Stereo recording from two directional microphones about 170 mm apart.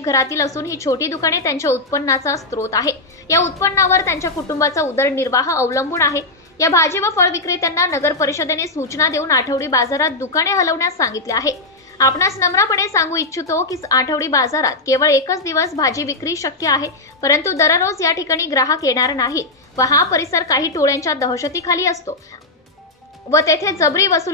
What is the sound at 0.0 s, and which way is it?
A woman's voice, 20° left (ahead or behind).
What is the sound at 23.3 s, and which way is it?
A woman's voice, 20° left (ahead or behind).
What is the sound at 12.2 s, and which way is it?
A woman's voice, 20° left (ahead or behind).